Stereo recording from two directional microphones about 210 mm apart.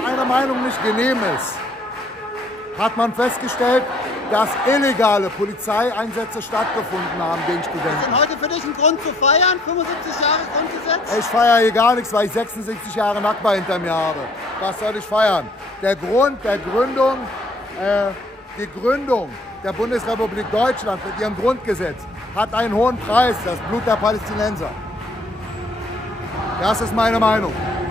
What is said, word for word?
meiner Meinung nicht genehm ist, hat man festgestellt, dass illegale Polizeieinsätze stattgefunden haben gegen Studenten. Ist denn heute für dich ein Grund zu feiern? fünfundsiebzig Jahre Grundgesetz? Ich feiere hier gar nichts, weil ich sechsundsiebzig Jahre Nakba hinter mir habe. Was soll ich feiern? Der Grund der Gründung, äh, die Gründung der Bundesrepublik Deutschland mit ihrem Grundgesetz hat einen hohen Preis, das Blut der Palästinenser. Das ist meine Meinung.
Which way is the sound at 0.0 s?
5° left (ahead or behind).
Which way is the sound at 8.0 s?
30° left (ahead or behind).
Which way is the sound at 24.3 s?
Centre (ahead or behind).